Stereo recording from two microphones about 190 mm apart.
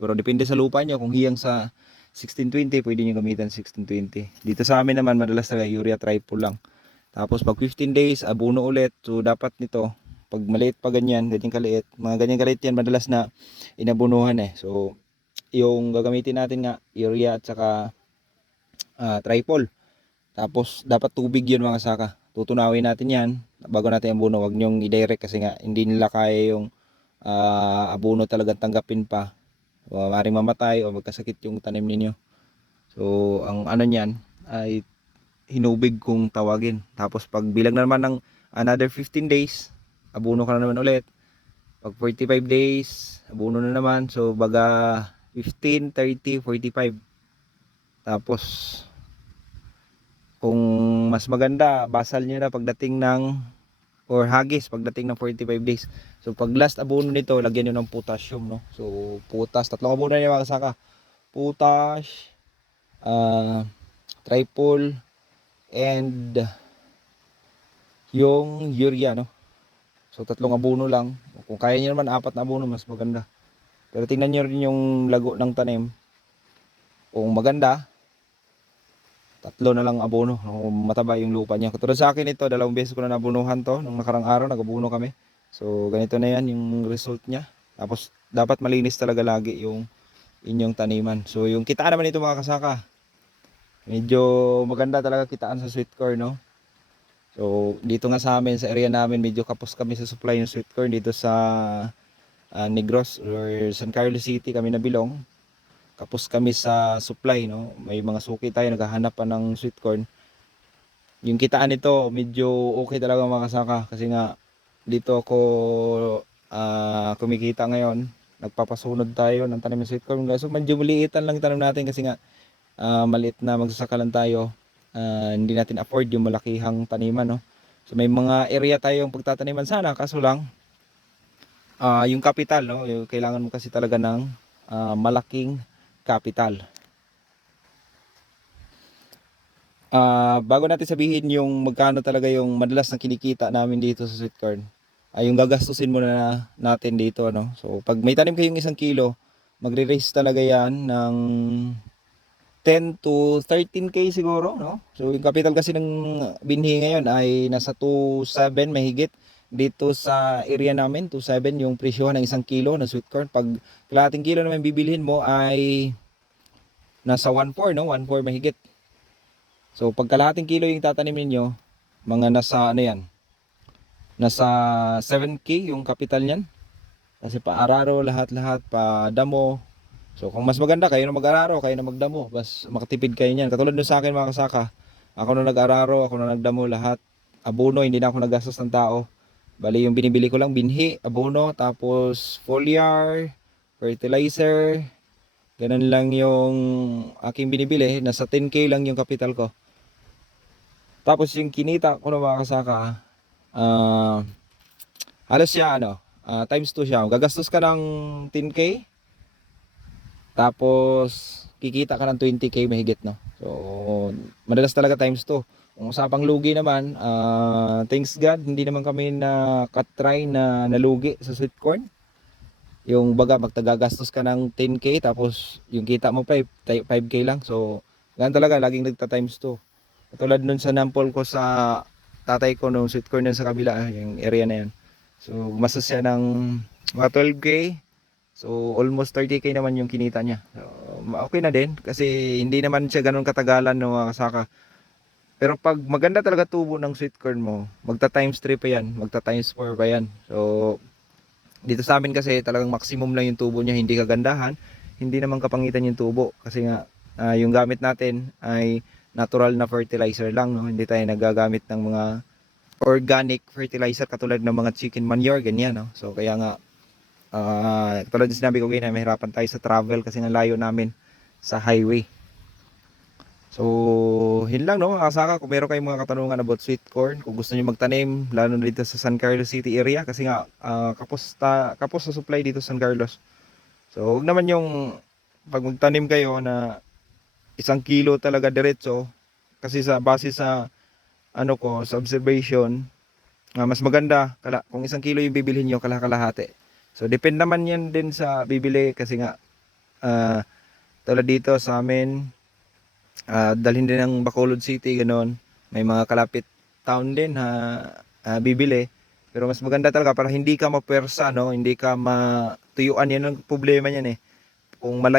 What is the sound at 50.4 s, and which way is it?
Speech, 20° right (ahead or behind).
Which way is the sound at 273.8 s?
15° right (ahead or behind).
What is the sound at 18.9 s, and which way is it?
Speech, 15° right (ahead or behind).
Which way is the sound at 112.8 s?
30° right (ahead or behind).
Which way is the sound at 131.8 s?
20° right (ahead or behind).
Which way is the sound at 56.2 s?
30° right (ahead or behind).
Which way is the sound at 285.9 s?
5° right (ahead or behind).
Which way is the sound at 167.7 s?
35° right (ahead or behind).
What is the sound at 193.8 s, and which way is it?
Speech, 35° right (ahead or behind).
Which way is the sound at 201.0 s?
30° right (ahead or behind).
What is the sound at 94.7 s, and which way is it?
A man's voice, 15° right (ahead or behind).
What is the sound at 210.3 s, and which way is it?
Speech, 35° right (ahead or behind).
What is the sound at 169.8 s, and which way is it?
Speech, 35° right (ahead or behind).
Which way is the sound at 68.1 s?
30° right (ahead or behind).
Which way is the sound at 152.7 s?
40° right (ahead or behind).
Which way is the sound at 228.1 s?
30° right (ahead or behind).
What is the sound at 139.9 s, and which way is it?
Speech, 35° right (ahead or behind).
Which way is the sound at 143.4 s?
20° right (ahead or behind).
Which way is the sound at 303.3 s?
10° right (ahead or behind).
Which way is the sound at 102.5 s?
25° right (ahead or behind).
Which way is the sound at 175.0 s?
35° right (ahead or behind).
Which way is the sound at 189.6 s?
35° right (ahead or behind).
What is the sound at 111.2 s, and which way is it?
Speech, 25° right (ahead or behind).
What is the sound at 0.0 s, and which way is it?
Speech, 25° right (ahead or behind).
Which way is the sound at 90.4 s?
20° right (ahead or behind).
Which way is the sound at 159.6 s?
45° right (ahead or behind).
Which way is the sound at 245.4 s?
5° right (ahead or behind).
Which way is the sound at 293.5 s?
5° right (ahead or behind).